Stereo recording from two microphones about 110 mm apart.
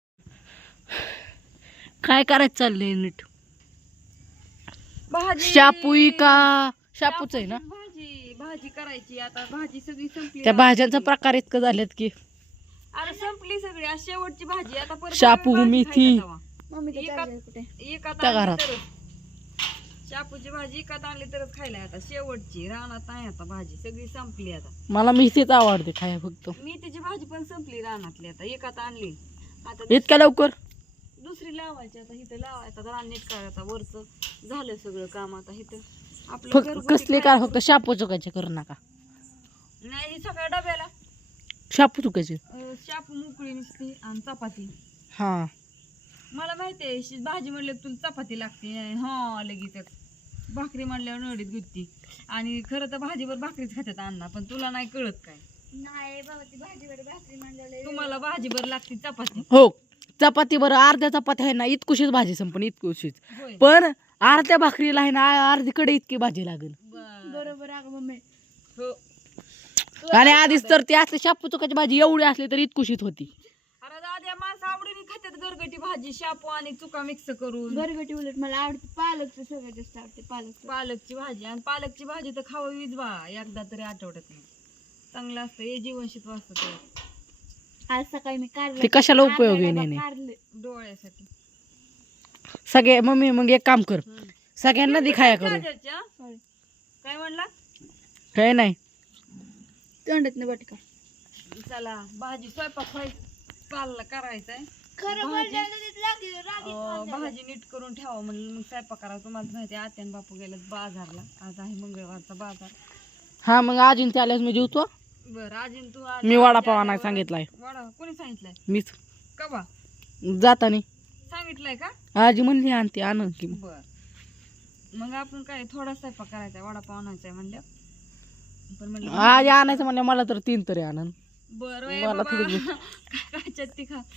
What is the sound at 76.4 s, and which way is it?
Speech, 10° left (ahead or behind).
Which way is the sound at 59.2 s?
40° left (ahead or behind).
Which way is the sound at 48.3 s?
5° right (ahead or behind).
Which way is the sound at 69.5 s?
20° right (ahead or behind).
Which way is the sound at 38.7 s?
15° left (ahead or behind).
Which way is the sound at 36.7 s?
20° left (ahead or behind).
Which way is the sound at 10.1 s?
10° right (ahead or behind).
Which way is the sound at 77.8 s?
20° right (ahead or behind).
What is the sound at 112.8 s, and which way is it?
Speech, 25° left (ahead or behind).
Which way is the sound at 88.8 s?
30° left (ahead or behind).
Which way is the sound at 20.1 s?
10° left (ahead or behind).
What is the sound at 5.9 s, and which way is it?
Music, 30° left (ahead or behind).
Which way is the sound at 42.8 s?
10° left (ahead or behind).